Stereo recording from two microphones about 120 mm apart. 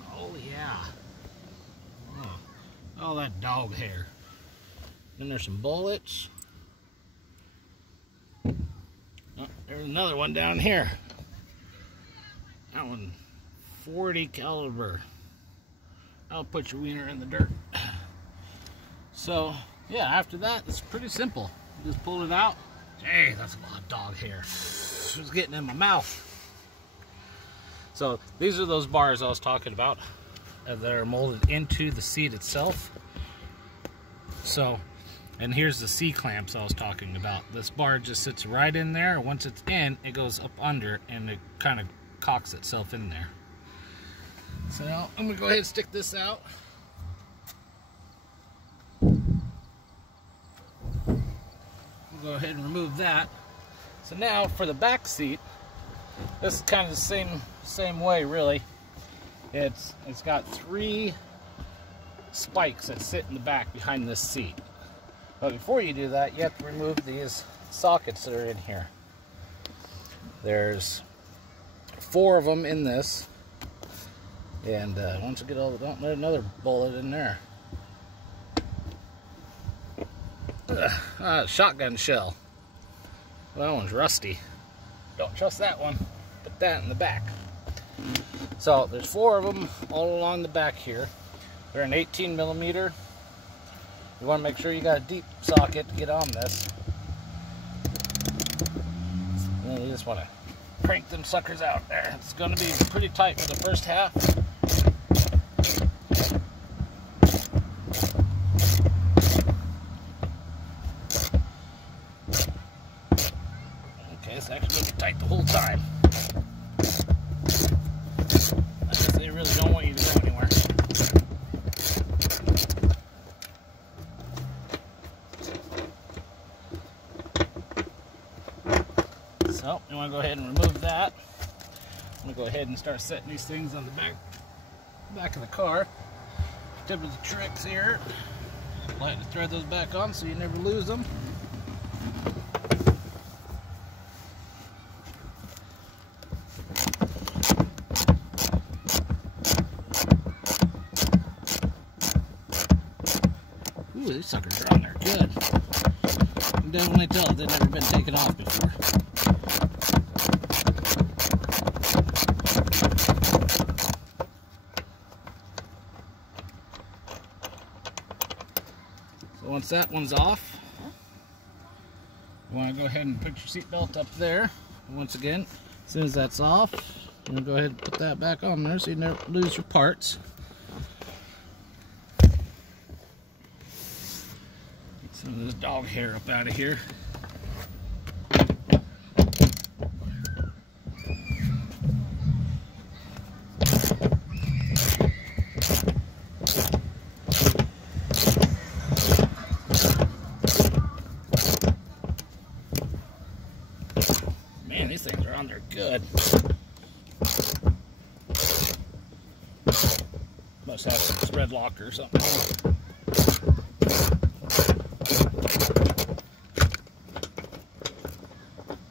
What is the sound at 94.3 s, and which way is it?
Speech, 50° right (ahead or behind).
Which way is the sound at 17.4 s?
60° right (ahead or behind).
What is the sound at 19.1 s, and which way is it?
Speech, 65° right (ahead or behind).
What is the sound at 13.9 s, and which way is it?
Speech, 90° right.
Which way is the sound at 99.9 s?
55° right (ahead or behind).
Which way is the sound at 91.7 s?
75° right (ahead or behind).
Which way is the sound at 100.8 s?
40° right (ahead or behind).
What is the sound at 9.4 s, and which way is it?
Speech, 90° right.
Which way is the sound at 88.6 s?
45° right (ahead or behind).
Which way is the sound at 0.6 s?
35° right (ahead or behind).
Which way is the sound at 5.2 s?
65° right (ahead or behind).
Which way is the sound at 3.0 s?
80° right.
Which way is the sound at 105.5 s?
35° left (ahead or behind).